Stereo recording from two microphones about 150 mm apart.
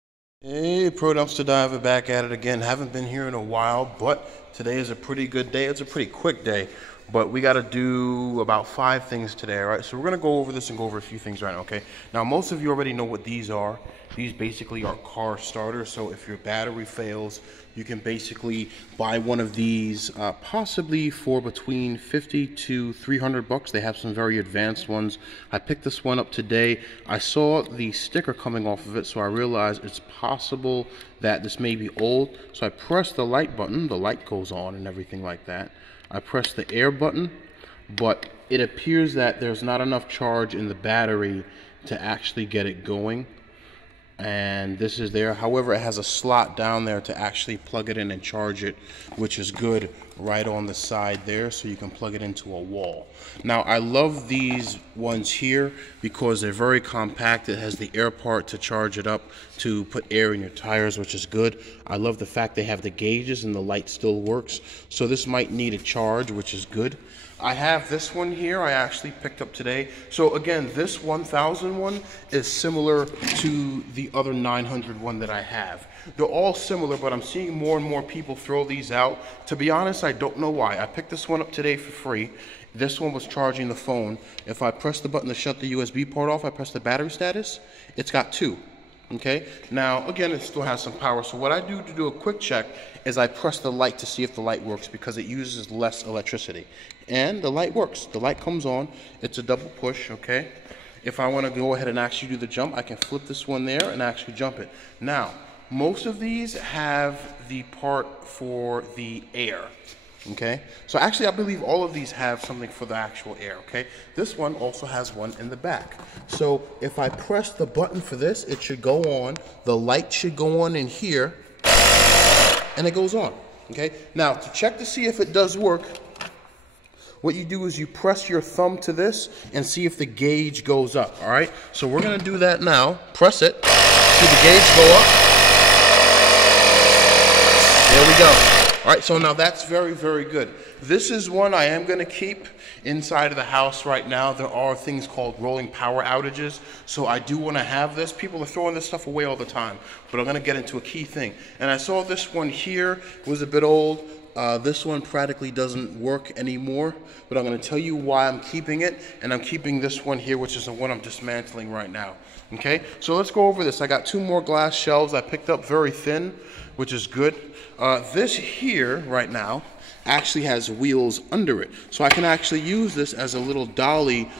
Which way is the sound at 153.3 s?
10° left (ahead or behind).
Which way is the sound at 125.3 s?
20° left (ahead or behind).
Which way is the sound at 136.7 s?
5° left (ahead or behind).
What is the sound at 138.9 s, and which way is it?
A man's voice, 5° right (ahead or behind).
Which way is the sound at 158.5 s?
10° left (ahead or behind).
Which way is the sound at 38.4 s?
5° right (ahead or behind).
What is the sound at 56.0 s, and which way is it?
Speech, 5° right (ahead or behind).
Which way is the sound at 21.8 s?
10° left (ahead or behind).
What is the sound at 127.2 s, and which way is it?
A man's voice, 20° left (ahead or behind).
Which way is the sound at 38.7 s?
20° right (ahead or behind).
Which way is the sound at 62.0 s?
10° right (ahead or behind).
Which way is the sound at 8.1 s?
30° right (ahead or behind).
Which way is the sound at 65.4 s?
15° right (ahead or behind).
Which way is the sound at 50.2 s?
30° right (ahead or behind).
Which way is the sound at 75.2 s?
30° left (ahead or behind).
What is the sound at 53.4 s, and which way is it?
Speech, 5° left (ahead or behind).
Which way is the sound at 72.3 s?
20° left (ahead or behind).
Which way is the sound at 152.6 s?
Centre (ahead or behind).